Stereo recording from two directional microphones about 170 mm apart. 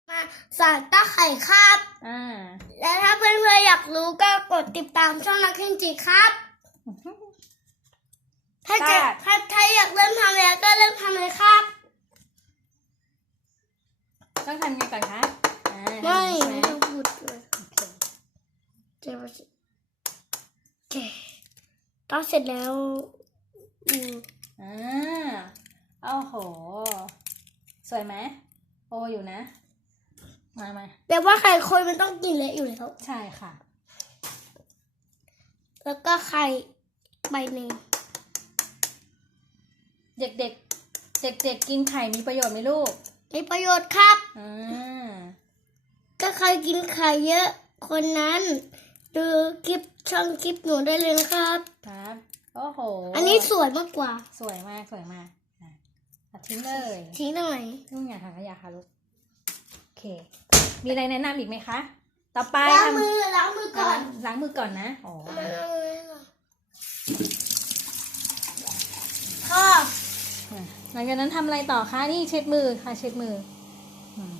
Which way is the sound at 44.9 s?
20° right (ahead or behind).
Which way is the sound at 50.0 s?
15° left (ahead or behind).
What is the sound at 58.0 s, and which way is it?
A woman's voice, 10° right (ahead or behind).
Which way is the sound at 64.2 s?
15° right (ahead or behind).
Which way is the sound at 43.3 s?
5° left (ahead or behind).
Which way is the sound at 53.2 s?
20° left (ahead or behind).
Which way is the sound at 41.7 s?
20° right (ahead or behind).